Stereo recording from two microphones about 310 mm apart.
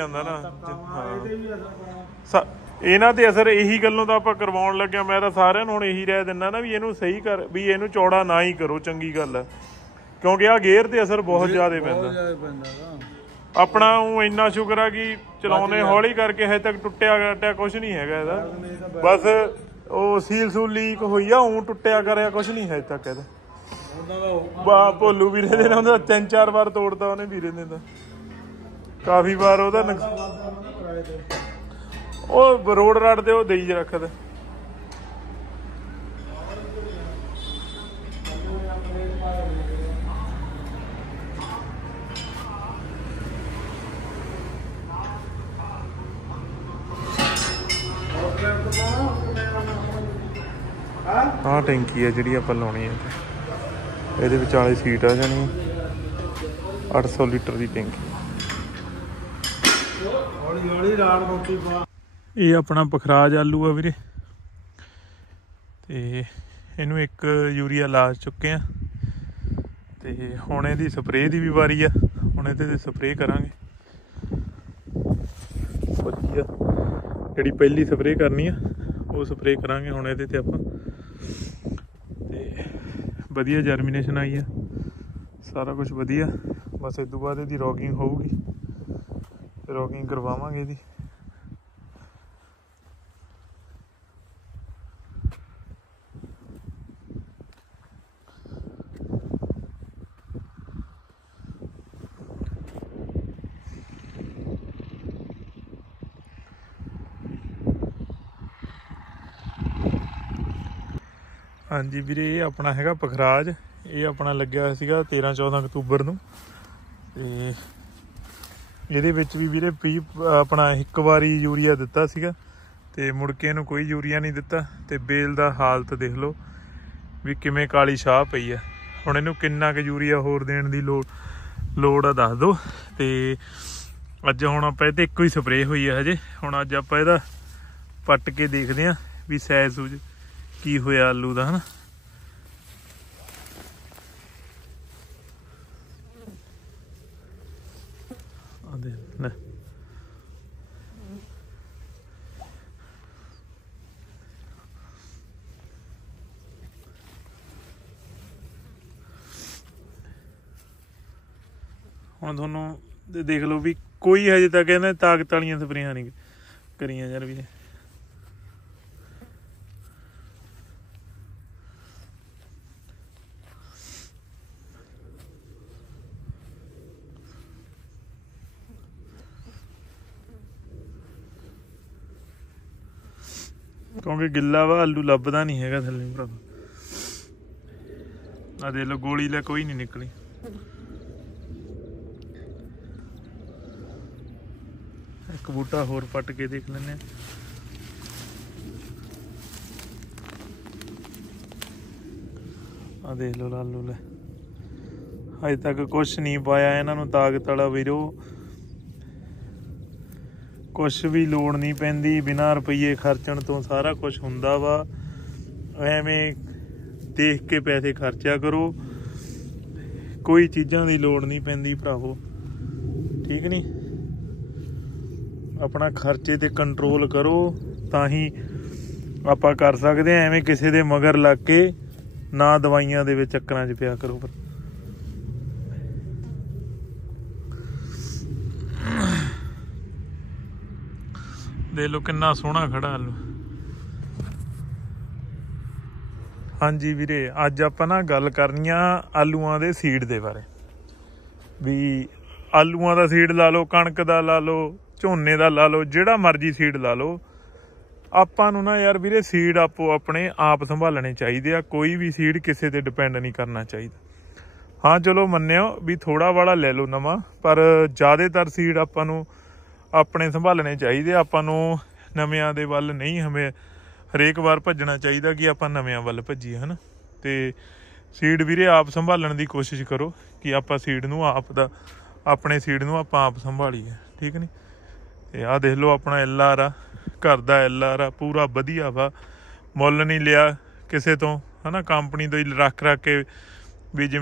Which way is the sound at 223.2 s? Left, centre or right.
Centre.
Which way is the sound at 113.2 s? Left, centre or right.
Centre.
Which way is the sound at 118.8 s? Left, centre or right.
Centre.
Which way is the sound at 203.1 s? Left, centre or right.
Centre.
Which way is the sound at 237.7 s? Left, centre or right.
Centre.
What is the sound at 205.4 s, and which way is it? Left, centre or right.
Speech, centre.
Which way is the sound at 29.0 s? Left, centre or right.
Centre.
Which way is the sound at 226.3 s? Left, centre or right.
Centre.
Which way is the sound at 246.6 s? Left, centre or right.
Centre.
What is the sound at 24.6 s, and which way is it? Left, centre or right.
A man's voice, centre.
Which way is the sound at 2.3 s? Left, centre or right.
Centre.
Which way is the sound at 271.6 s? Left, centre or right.
Centre.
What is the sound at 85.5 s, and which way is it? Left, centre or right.
Speech, centre.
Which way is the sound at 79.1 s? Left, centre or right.
Centre.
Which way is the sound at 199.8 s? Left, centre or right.
Centre.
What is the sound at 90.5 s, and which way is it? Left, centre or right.
Speech, centre.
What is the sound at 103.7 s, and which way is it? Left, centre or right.
Vehicle, left.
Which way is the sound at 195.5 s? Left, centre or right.
Centre.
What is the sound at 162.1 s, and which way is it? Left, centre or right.
A man's voice, centre.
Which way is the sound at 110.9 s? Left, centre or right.
Centre.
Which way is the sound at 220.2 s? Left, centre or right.
Centre.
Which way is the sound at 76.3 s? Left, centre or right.
Centre.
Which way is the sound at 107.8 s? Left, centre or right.
Centre.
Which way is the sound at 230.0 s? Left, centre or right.
Centre.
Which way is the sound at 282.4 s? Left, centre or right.
Centre.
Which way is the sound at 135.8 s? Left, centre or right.
Centre.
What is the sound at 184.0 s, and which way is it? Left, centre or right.
A man's voice, centre.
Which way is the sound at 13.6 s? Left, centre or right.
Centre.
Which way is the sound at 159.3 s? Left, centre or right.
Centre.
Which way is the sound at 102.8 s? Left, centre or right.
Centre.